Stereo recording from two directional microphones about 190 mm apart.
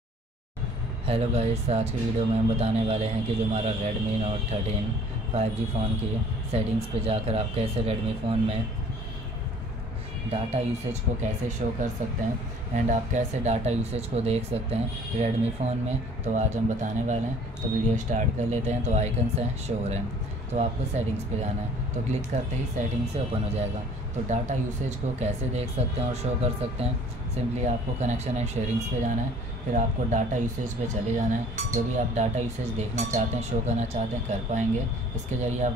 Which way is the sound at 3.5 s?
35° right (ahead or behind).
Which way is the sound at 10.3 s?
35° right (ahead or behind).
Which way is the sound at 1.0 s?
30° right (ahead or behind).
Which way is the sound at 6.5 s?
30° right (ahead or behind).